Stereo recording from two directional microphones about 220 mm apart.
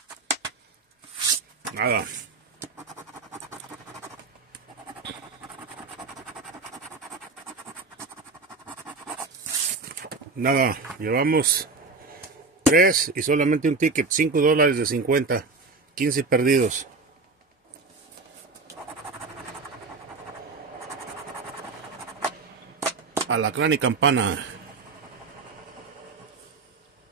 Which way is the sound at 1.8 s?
45° right (ahead or behind).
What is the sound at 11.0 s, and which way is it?
Speech, 45° right (ahead or behind).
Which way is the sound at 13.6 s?
35° right (ahead or behind).